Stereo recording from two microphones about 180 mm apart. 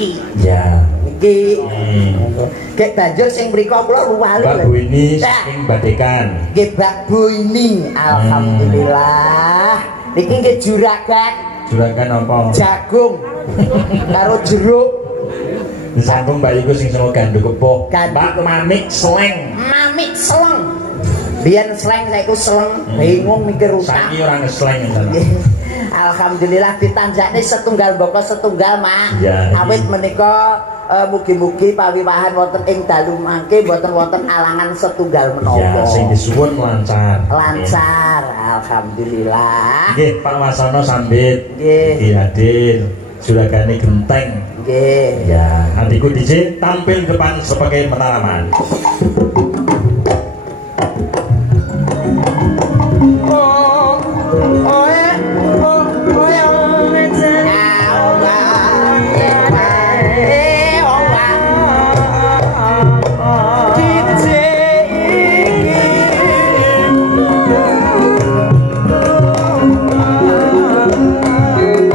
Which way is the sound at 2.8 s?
40° left (ahead or behind).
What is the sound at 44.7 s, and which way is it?
A man's voice, 45° left (ahead or behind).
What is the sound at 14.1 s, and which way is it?
Speech, 35° left (ahead or behind).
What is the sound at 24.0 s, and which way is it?
A man's voice, 45° left (ahead or behind).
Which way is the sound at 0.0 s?
40° left (ahead or behind).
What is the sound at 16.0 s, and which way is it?
Speech, 40° left (ahead or behind).